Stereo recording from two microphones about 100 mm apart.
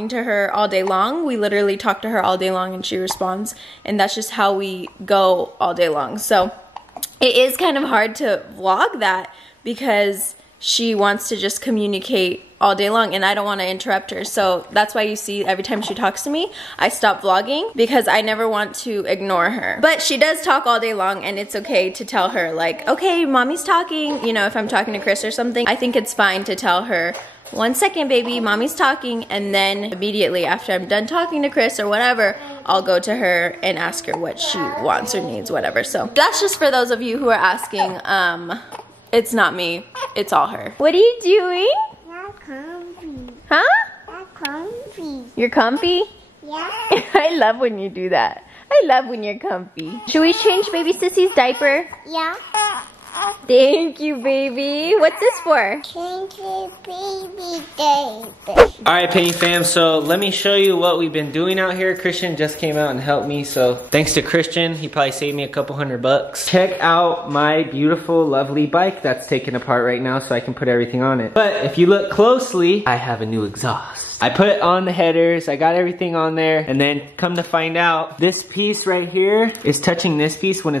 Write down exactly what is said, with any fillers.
to her all day long. We literally talk to her all day long and she responds, and that's just how we go all day long. So it is kind of hard to vlog that because she wants to just communicate all day long and I don't want to interrupt her. So that's why you see every time she talks to me, I stop vlogging because I never want to ignore her. But she does talk all day long and it's okay to tell her like, okay, mommy's talking. You know, if I'm talking to Chris or something, I think it's fine to tell her, one second baby, mommy's talking, and then immediately after I'm done talking to Chris or whatever, I'll go to her and ask her what she wants or needs, whatever. So that's just for those of you who are asking. Um, it's not me, it's all her. What are you doing? I'm comfy. Huh? I'm comfy. You're comfy? Yeah. I love when you do that. I love when you're comfy. Should we change baby Sissy's diaper? Yeah. Thank you, baby. What's this for? Change his baby diaper. Alright, Penny fam, so let me show you what we've been doing out here. Christian just came out and helped me, so thanks to Christian, he probably saved me a couple hundred bucks. Check out my beautiful, lovely bike that's taken apart right now so I can put everything on it. But if you look closely, I have a new exhaust. I put on the headers, I got everything on there, and then come to find out, this piece right here is touching this piece when it's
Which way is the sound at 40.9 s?
15° left (ahead or behind).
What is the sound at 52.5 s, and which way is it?
Speech, 20° left (ahead or behind).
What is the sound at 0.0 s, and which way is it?
Speech, centre (ahead or behind).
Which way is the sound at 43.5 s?
15° left (ahead or behind).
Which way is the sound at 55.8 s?
Centre (ahead or behind).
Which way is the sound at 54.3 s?
15° right (ahead or behind).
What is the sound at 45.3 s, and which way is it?
A woman's voice, 15° left (ahead or behind).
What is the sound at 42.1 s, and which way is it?
Babbling, 10° right (ahead or behind).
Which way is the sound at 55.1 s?
15° left (ahead or behind).